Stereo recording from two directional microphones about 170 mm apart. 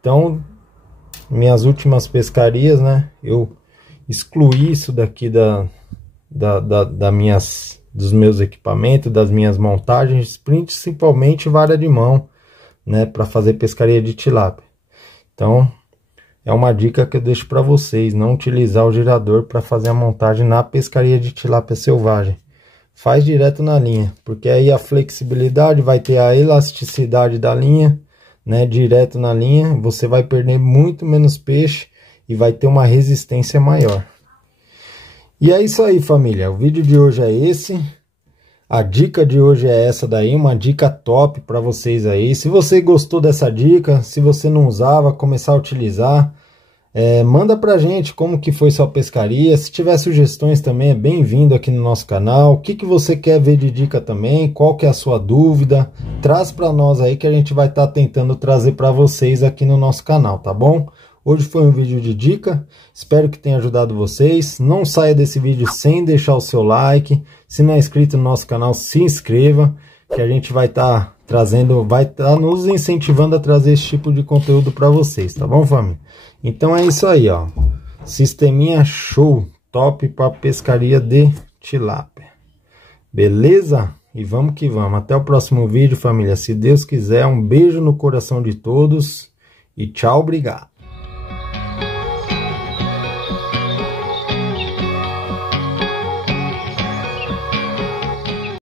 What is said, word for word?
Então, minhas últimas pescarias, né, eu excluí isso daqui da, da, da, da minhas, dos meus equipamentos, das minhas montagens, principalmente vara de mão, né, para fazer pescaria de tilápia. Então, é uma dica que eu deixo para vocês, não utilizar o girador para fazer a montagem na pescaria de tilápia selvagem. Faz direto na linha, porque aí a flexibilidade vai ter a elasticidade da linha, né, direto na linha, você vai perder muito menos peixe e vai ter uma resistência maior. E é isso aí, família, o vídeo de hoje é esse, a dica de hoje é essa daí, uma dica top para vocês aí. Se você gostou dessa dica, se você não usava, começar a utilizar, é, manda pra gente como que foi sua pescaria. Se tiver sugestões também, é bem-vindo aqui no nosso canal. O que que você quer ver de dica também, qual que é a sua dúvida, traz para nós aí que a gente vai estar tá tentando trazer para vocês aqui no nosso canal, tá bom? Hoje foi um vídeo de dica, espero que tenha ajudado vocês. Não saia desse vídeo sem deixar o seu like. Se não é inscrito no nosso canal, se inscreva, que a gente vai estar tá trazendo, vai estar tá nos incentivando a trazer esse tipo de conteúdo para vocês, tá bom, família? Então é isso aí, ó. Sisteminha show, top para pescaria de tilápia. Beleza? E vamos que vamos. Até o próximo vídeo, família. Se Deus quiser, um beijo no coração de todos e tchau, obrigado.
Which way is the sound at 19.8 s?
10° right (ahead or behind).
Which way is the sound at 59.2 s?
20° right (ahead or behind).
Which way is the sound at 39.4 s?
20° right (ahead or behind).